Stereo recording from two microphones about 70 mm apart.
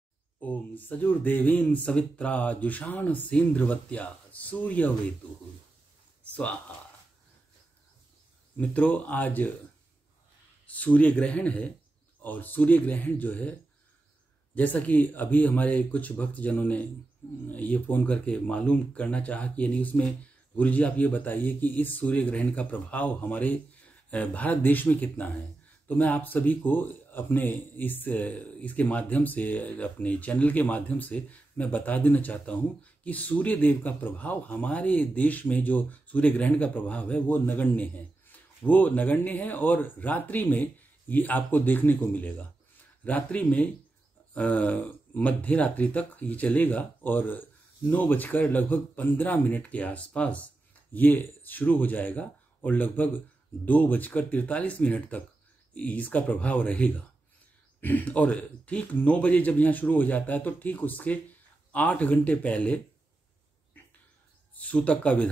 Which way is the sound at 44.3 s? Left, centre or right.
Centre.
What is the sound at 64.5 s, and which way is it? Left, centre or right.
Speech, centre.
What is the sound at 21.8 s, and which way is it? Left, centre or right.
A man's voice, left.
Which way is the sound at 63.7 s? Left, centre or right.
Left.